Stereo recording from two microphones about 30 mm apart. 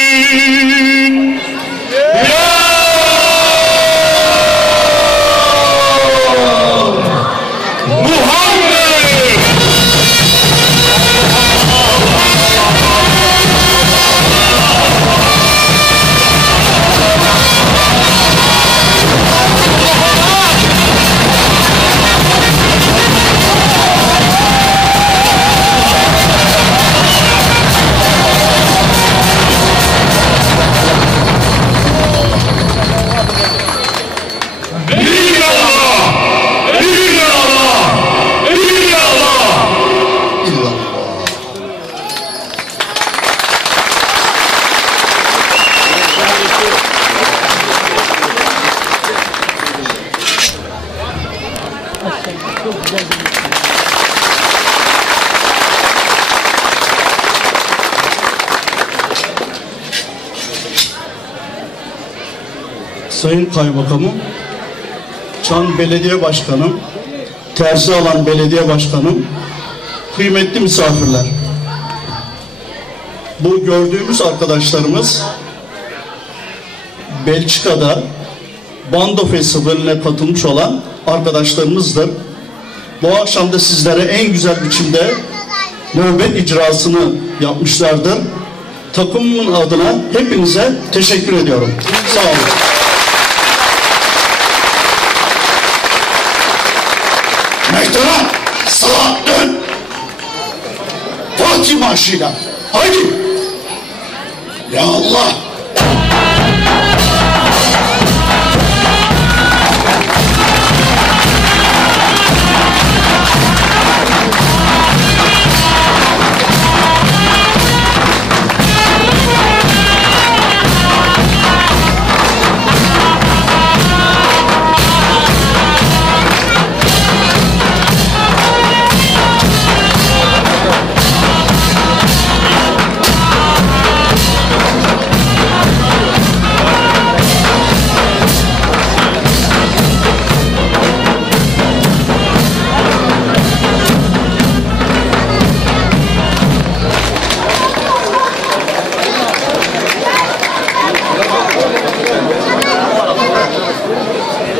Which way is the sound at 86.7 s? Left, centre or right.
Left.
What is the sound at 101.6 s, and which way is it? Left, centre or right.
Speech, left.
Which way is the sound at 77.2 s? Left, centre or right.
Left.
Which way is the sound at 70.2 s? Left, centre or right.
Left.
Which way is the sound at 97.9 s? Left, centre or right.
Centre.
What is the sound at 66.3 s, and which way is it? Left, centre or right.
A man's voice, left.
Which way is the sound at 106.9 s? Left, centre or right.
Left.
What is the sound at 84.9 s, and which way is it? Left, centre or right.
Children playing, left.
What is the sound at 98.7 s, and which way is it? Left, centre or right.
Music, left.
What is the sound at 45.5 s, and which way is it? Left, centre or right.
Applause, right.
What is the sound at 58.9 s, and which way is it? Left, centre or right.
Run, centre.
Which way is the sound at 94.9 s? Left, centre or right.
Centre.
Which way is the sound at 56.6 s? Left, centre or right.
Centre.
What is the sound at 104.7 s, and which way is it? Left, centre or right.
Speech, left.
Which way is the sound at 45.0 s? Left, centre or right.
Centre.